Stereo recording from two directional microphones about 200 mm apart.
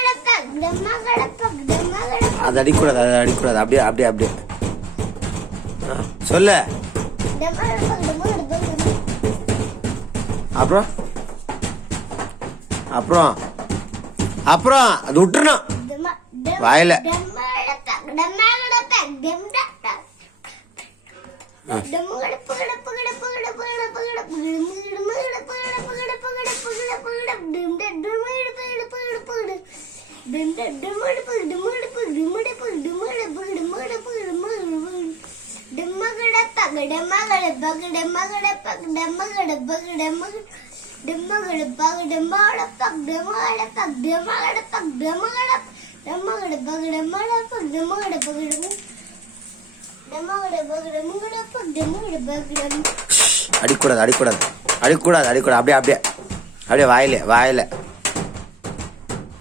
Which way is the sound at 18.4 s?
20° left (ahead or behind).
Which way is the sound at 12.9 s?
10° right (ahead or behind).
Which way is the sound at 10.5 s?
10° right (ahead or behind).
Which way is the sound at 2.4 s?
5° right (ahead or behind).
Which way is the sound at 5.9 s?
5° right (ahead or behind).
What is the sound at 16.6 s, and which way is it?
Speech, centre (ahead or behind).